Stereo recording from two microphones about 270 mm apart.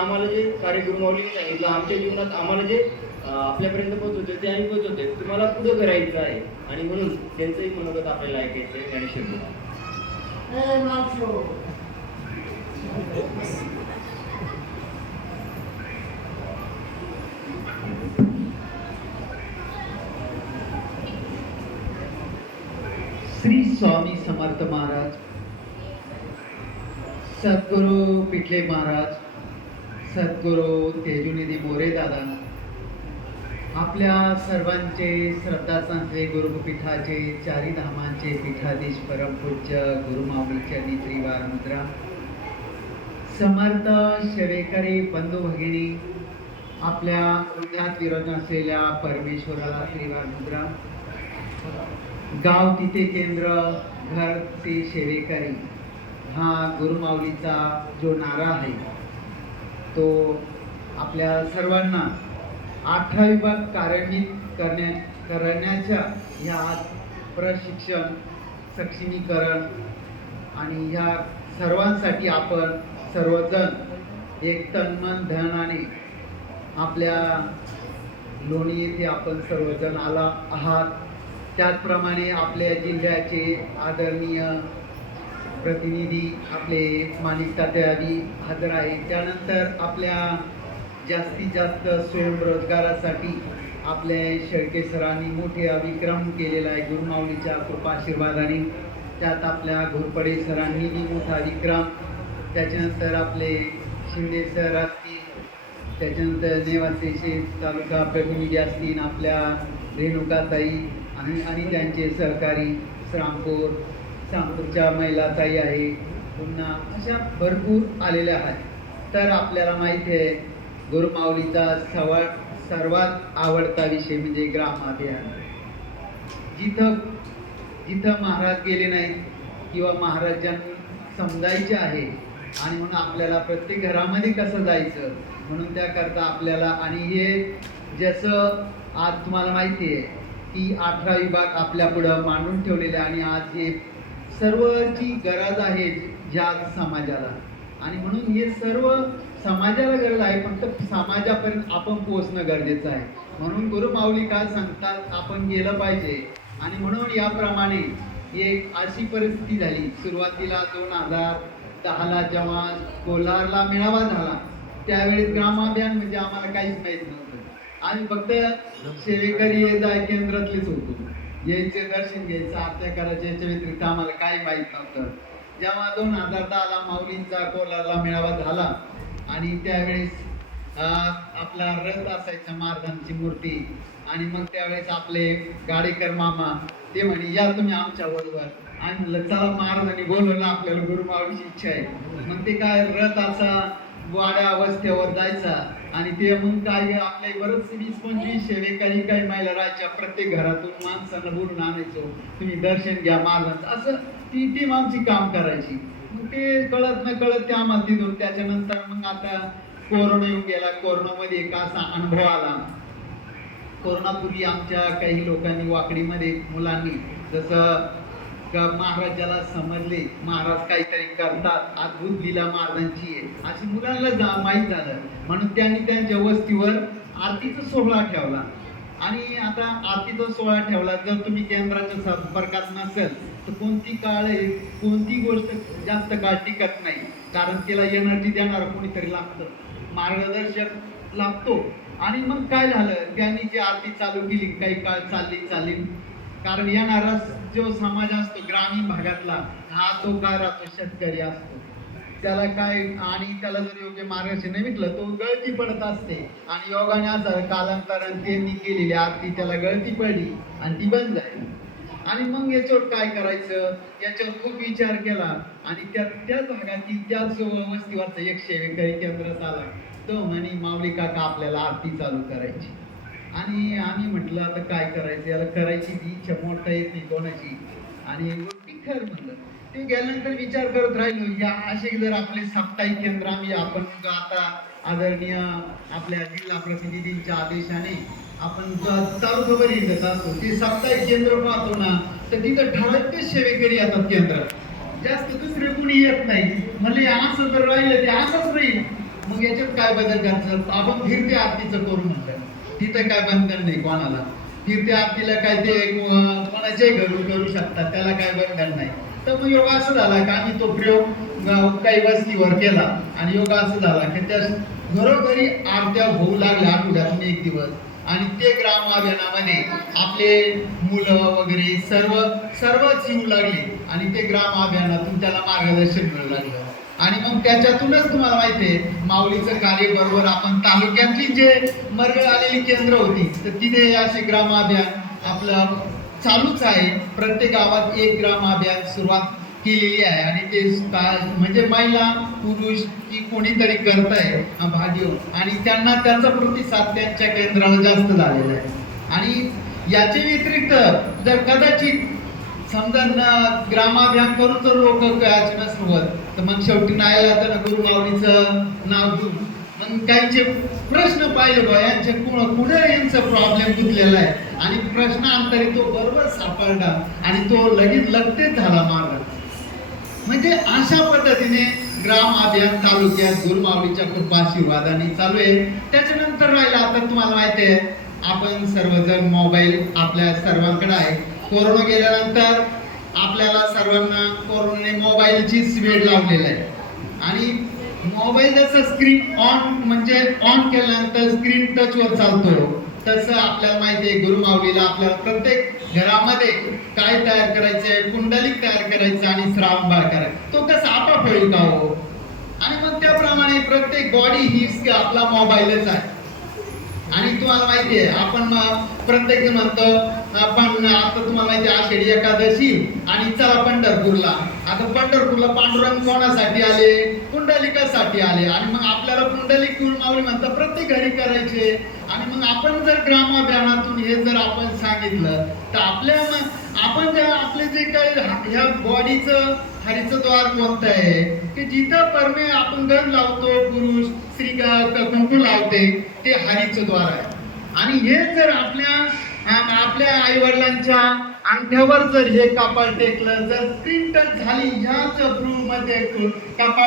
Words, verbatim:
आम्हाला जे कार्य गुरुमाऊलींनी सांगितलं, आमच्या जीवनात आम्हाला जे आपल्यापर्यंत पोहोचवते ते आम्ही पोहोचवते, तुम्हाला पुढे करायचं आहे आणि म्हणून त्यांचंही मनोगत आपल्याला ऐकायचं आहे. ज्ञानेश्वर श्री स्वामी समर्थ महाराज, सद्गुरू पिठले महाराज, सद्गुरू तेजोनिधी मोरे दादा, आपल्या सर्वांचे श्रद्धास्थानचे गुरुपीठाचे चारी धामांचे पीठाधीश परमपूज्य गुरुमाऊलींची त्रिवार मुद्रा, समर्थ सेवेकरी बंधू भगिनी, आपल्या हृदयात विरोध असलेल्या परमेश्वराला त्रिवार मुद्रा, गाव तिथे केंद्र, घर ते सेवेकरी, हा गुरुमाऊलीचा जो नारा आहे तो आपल्या सर्वांना अठरा विभाग कार्यान्वित करण्या करण्याच्या ह्या प्रशिक्षण सक्षमीकरण आणि ह्या सर्वांसाठी आपण सर्वजण एक तन मन धनाने आपल्या लोणी येथे आपण सर्वजण आला आहात. त्याचप्रमाणे आपल्या जिल्ह्याचे आदरणीय प्रतिनिधी आपले माणिक तात्याजी हजर आहे. त्यानंतर आपल्या जास्तीत जास्त स्वयंरोजगारासाठी आपल्या शेळके सरांनी मोठे विक्रम केलेला आहे गुरुमाऊलीच्या कृपा आशीर्वादाने. त्यात आपल्या घोरपडे सरांनी मोठा विक्रम, त्याच्यानंतर आपले शिंदे सर असतील, त्याच्यानंतर नेवासे तालुका प्रतिनिधी असतील, आपल्या रेणुकाताई आणि आणि त्यांचे सहकारी श्रामपूर श्रामपूरच्या महिलाताई आहे, पुन्हा अशा भरपूर आलेल्या आहेत. तर आपल्याला माहिती आहे गुरुमाऊलीचा सर्वात सर्वात आवडता विषय म्हणजे ग्रामाभियान. जिथं जिथं महाराज गेले नाहीत किंवा महाराजांनी समजायचे आहे आणि म्हणून आपल्याला प्रत्येक घरामध्ये कसं जायचं म्हणून त्याकरता आपल्याला, आणि हे जसं आज तुम्हाला माहिती आहे की अठरा विभाग आपल्या पुढं मांडून ठेवलेले आणि आज हे सर्वची गरज आहे ज्या समाजाला, आणि म्हणून हे सर्व समाजाला गरज आहे, फक्त समाजापर्यंत आपण पोहोचणं गरजेचं आहे. म्हणून गुरुमाऊली काय सांगतात आपण गेलं पाहिजे, आणि म्हणून याप्रमाणे एक अशी परिस्थिती झाली. सुरुवातीला दोन हजार दहाला जेव्हा कोल्हारला मेळावा झाला त्यावेळेस ग्रामाभियान म्हणजे आम्हाला काहीच माहीत नव्हतं. आम्ही फक्त सेवेकरी ये जाय केंद्रातलेच होतो, यायचं दर्शन घ्यायचं आरत्या करायच्या, याच्या व्यतिरिक्त आम्हाला काही माहीत नव्हतं. जेव्हा दोन हजार दहाला माऊलींचा कोल्हारला मेळावा झाला आणि त्यावेळेस आपला रथ असायचा महाराजांची मूर्ती, आणि मग त्यावेळेस आपले गाडेकर मामा ते म्हणे या तुम्ही आमच्या बरोबर. आणि म्हणलं चला, महाराजांनी बोलवलं, आपल्याला गुरुमाऊलीची इच्छा आहे. मग ते काय रथ असा वाड्या अवस्थेवर जायचा आणि ते मग काय आपले बरंच वीस पंचवीस सेवेकरी काही महिला राहायच्या, प्रत्येक घरातून माणसांना बोलून आणायचो तुम्ही दर्शन घ्या महाराजांचं, असं ती टीम आमची काम करायची. मग ते कळत न कळत ते आम्हाला तिथून. त्याच्यानंतर मग आता कोरोना येऊन गेला. कोरोनामध्ये एक असा अनुभव आला, कोरोनापूर्वी आमच्या काही लोकांनी वाकडीमध्ये मुलांनी जसं महाराजाला समजले महाराज काहीतरी करतात, अद्भुत लीला महाराजांची आहे अशी मुलांना जा माहीत झालं, म्हणून त्यांनी त्यांच्या वस्तीवर आरतीचा सोहळा ठेवला. आणि आता आरतीचा सोहळा ठेवला, जर तुम्ही केंद्राच्या संपर्कात नसेल तर कोणती काळ कोणती गोष्ट जास्त काळ टिकत नाही, कारण तिला एनर्जी देणारं कोणीतरी लागतं. मार्गदर्शक लागतो. आणि मग काय झालं, त्यांनी जी आरती चालू केली, काही काळ चालली चालली कारण येणारा जो समाज असतो ग्रामीण भागातला, हा तो काय राहतो, शेतकरी असतो. त्याला काय, आणि त्याला जर योग्य मार्गदर्शन नाही भेटलं तो गळती पडत असते. आणि योगाने असं कालांतराने त्यांनी केलेली आरती त्याला गळती पडली आणि ती बंद झाली. आणि मग याच्यावर काय करायचं याच्यावर खूप विचार केला. आणि त्या त्याच भागातील त्याच वस्तीवरचा एक सेवेकरी केंद्रात आला. तो म्हणे माऊली काका आपल्याला आरती चालू करायची. आणि आम्ही म्हटलं आता काय करायचं, याला करायची ती इच्छा मोठा येत नाही कोणाची. आणि गोष्टी खर म्हणलं. ते गेल्यानंतर विचार करत राहिलो, या असे जर आपले साप्ताहिक केंद्र आम्ही आपण आता आदरणीय आपल्या जिल्हा प्रतिनिधींच्या आदेशाने आपण तालुकाभर येत असतो, ते साप्ताहिक केंद्र पाहतो ना, तर तिथं ठराविक सेवेकरी येतात केंद्रात, जास्त दुसरे कुणी येत नाही. म्हणजे असं जर राहिलं ते असंच राहील. मग याच्यात काय बदल करायचं, आपण फिरते आरतीचं करू म्हणतात. तिथं काय बंधन नाही कोणाला. फिरते आरतीला काय ते कोणाच्याही घरून करू शकतात, त्याला काय बंधन नाही. तर मग योग असं झाला की आम्ही तो प्रयोग काही वस्तीवर केला. आणि योग असं झाला की त्या घरोघरी आरत्या होऊ लागल्या आठवड्यातून एक दिवस. आणि ते ग्राम अभियानामध्ये आपले मुलं वगैरे सर्व सर्वच येऊ लागले. आणि ते ग्राम अभियानातून त्याला मार्गदर्शन मिळू लागलं. आणि मग त्याच्यातूनच तुम्हाला माहिती आहे माऊलीचं कार्य बरोबर आपण तालुक्यातली जे मरगळ आलेली केंद्र होती, तर तिथे असे ग्राम अभियान आपलं चालूच आहे. प्रत्येक गावात एक ग्राम अभियान सुरुवात केलेली आहे. आणि ते म्हणजे महिला पुरुष की कोणीतरी करत आहे भाग घेऊन. आणि त्यांना त्याचा प्रतिसाद त्यांच्या केंद्रावर जास्त झालेला आहे. आणि याच्या व्यतिरिक्त जर कदाचित समजा ग्रामाभियान करून जर लोक कळायचे नसवत, तर मग शेवटी नायला गुरु माऊलीचं नाव घेऊन मग काहीचे प्रश्न पाहिले बा यांचे कुठे यांचा प्रॉब्लेम गुंतलेला आहे. आणि प्रश्नांतरी तो बरोबर सापडला आणि तो लगेच लगतेच झाला मार्ग. म्हणजे अशा पद्धतीने ग्राम अभियान तालुक्यात गुरुमाऊलीच्या कृपाशीर्वादाने चालू आहे. त्याच्यानंतर राहिला आता तुम्हाला माहिती आहे आपण सर्वजण मोबाईल आपल्या सर्वांकडे आहे. कोरोना गेल्यानंतर आपल्याला सर्वांना कोरोनाने मोबाईलचीच वेळ लावलेला आहे. आणि मोबाईल जसं स्क्रीन ऑन म्हणजे ऑन केल्यानंतर स्क्रीन टचवर चालतो, तसं आपल्याला माहिती आहे गुरुमाऊलीला आपल्याला प्रत्येक घरामध्ये काय तयार करायचंय, कुंडलिक तयार करायचं आणि श्रावणबाळ करायचं. तो कसा आपाप होईल का हो. आणि मग त्याप्रमाणे प्रत्येक बॉडी ही आपला मोबाईलच आहे. आणि तुम्हाला माहिती आहे आपण प्रत्येक जण म्हणतो आपण आता तुम्हाला माहिती आहे आषाढी एकादशी आणि चला पंढरपूरला. आता पंढरपूरला पांडुरंग कोणासाठी आले, कुंडलिकासाठी आले. आणि मग आपल्याला कुंडलिक गुरुमाऊली म्हणतात प्रत्येक घरी करायचे. आणि मग आपण जर ग्रामाभियानातून हे जर आपण सांगितलं तर आपल्या आपण जे आपले जे काही ह्या बॉडीचं हरीचं द्वार कोणतं आहे की जिथं परमे आपण गण लावतो, पुरुष स्त्री कुंकू लावते, ते हरीचं द्वार आहे. आणि हे जर आपल्या आपल्या आई वडिलांच्या अंगठ्यावर जर हे कापड टेकलं, जर स्क्रीन टच झाली ह्याच ब्रू मध्ये कापड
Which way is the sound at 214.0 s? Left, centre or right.
Left.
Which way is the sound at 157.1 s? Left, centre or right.
Centre.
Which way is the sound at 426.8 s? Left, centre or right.
Left.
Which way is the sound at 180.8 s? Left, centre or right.
Left.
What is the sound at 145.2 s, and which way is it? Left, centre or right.
A man's voice, left.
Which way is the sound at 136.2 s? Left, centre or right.
Left.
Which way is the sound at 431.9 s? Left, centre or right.
Left.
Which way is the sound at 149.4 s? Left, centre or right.
Left.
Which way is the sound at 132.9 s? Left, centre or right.
Left.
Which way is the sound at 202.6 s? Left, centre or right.
Left.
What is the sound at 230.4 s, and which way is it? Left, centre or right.
A man's voice, left.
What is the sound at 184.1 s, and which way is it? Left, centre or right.
A man's voice, left.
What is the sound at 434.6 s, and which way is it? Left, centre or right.
A man's voice, left.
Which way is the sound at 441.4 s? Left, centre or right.
Centre.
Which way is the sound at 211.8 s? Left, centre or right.
Left.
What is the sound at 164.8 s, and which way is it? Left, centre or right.
A man's voice, centre.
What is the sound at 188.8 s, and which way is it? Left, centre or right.
A man's voice, left.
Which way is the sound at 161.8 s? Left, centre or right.
Centre.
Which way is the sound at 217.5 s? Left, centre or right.
Left.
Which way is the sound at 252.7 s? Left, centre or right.
Centre.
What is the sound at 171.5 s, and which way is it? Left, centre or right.
A man's voice, left.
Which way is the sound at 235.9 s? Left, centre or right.
Left.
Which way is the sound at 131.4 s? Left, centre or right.
Left.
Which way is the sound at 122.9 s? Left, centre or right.
Left.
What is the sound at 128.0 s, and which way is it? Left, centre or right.
A man's voice, left.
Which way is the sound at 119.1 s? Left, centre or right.
Left.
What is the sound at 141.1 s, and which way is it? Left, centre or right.
A man's voice, left.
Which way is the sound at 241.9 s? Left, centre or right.
Left.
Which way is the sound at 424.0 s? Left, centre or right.
Left.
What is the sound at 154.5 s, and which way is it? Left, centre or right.
A man's voice, left.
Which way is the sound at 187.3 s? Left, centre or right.
Left.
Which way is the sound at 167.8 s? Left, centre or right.
Left.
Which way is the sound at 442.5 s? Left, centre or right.
Right.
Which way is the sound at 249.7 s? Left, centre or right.
Left.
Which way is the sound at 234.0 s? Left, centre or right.
Left.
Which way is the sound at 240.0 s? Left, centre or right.
Left.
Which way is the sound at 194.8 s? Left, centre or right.
Left.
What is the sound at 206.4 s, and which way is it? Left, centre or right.
A man's voice, left.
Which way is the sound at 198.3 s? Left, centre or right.
Left.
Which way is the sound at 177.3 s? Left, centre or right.
Left.